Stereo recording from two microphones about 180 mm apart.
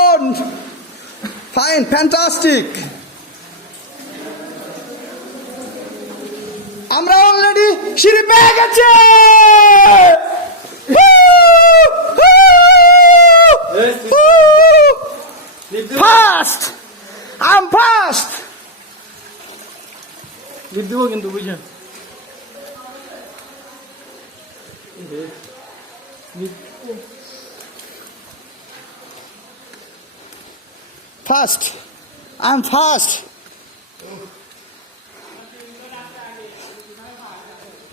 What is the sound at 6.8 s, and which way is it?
Speech, 60° left (ahead or behind).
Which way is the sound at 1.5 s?
65° left (ahead or behind).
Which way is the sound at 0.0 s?
55° left (ahead or behind).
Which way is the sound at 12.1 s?
65° left (ahead or behind).